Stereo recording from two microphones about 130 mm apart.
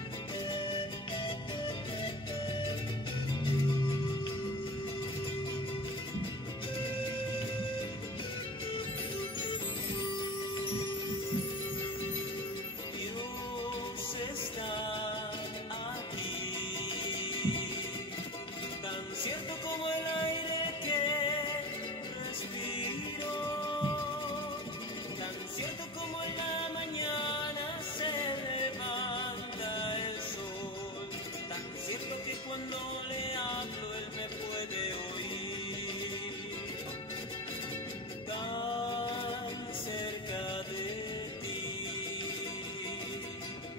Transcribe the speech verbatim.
Cierto como el aire que respiro, tan cierto como en la mañana se levanta el sol, tan cierto que cuando le hablo él me puede oír, tan cerca de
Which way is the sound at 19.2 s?
40° left (ahead or behind).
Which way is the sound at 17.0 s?
40° left (ahead or behind).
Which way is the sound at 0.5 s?
40° left (ahead or behind).